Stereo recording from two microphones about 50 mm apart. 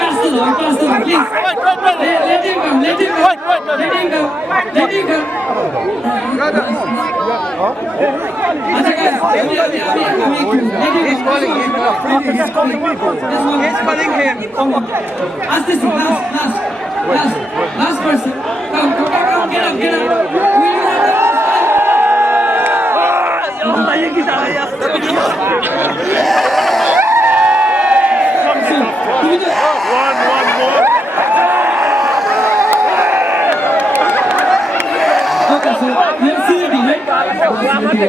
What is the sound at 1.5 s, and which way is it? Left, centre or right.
Speech, centre.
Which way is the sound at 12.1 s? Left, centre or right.
Right.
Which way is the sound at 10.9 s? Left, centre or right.
Centre.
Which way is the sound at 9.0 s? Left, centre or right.
Right.